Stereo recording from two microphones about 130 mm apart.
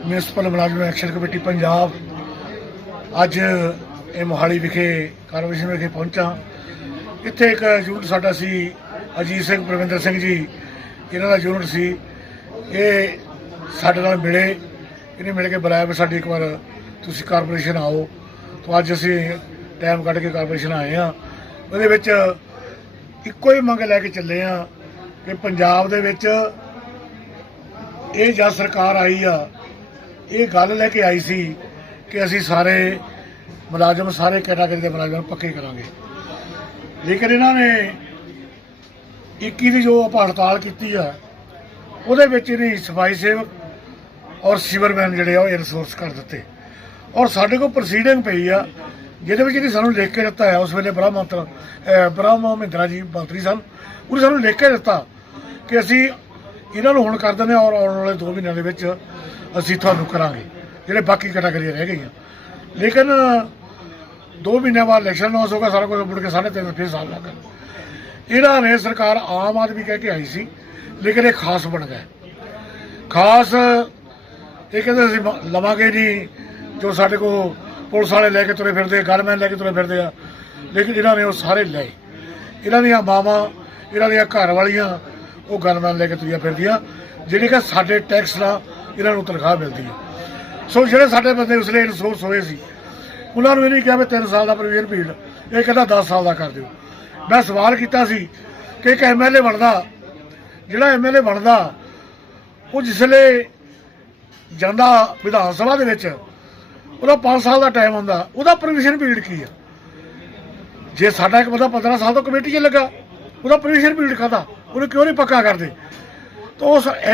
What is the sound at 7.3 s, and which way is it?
A man's voice, 5° right (ahead or behind).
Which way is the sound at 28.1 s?
55° left (ahead or behind).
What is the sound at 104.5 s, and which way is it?
A man's voice, 5° right (ahead or behind).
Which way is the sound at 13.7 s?
5° right (ahead or behind).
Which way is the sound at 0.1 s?
5° right (ahead or behind).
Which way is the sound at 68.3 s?
10° right (ahead or behind).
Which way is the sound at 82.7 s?
15° right (ahead or behind).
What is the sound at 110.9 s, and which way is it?
A man's voice, 5° right (ahead or behind).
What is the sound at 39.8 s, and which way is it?
Speech, 35° right (ahead or behind).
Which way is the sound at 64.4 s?
10° right (ahead or behind).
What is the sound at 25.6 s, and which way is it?
A man's voice, 25° left (ahead or behind).